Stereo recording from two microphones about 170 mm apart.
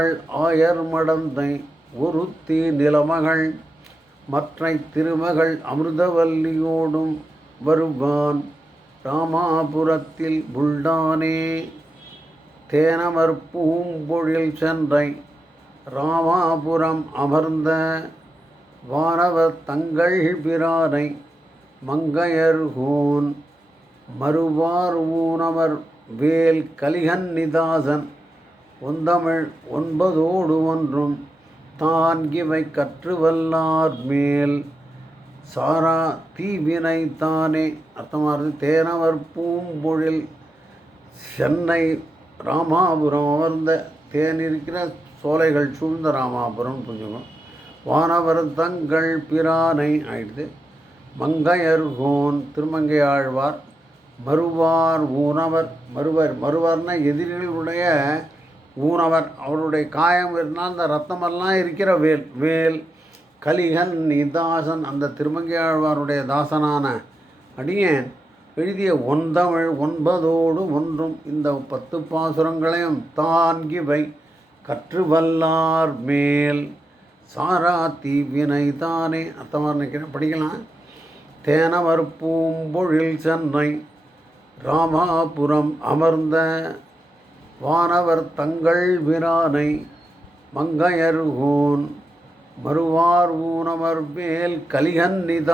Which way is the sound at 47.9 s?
15° right (ahead or behind).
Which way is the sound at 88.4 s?
Centre (ahead or behind).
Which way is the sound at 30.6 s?
5° right (ahead or behind).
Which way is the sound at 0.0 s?
10° right (ahead or behind).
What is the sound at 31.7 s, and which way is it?
Speech, 10° right (ahead or behind).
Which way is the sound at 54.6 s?
15° right (ahead or behind).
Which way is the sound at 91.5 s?
Centre (ahead or behind).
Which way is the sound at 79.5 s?
5° right (ahead or behind).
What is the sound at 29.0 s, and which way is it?
Speech, 10° right (ahead or behind).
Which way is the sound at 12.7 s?
15° right (ahead or behind).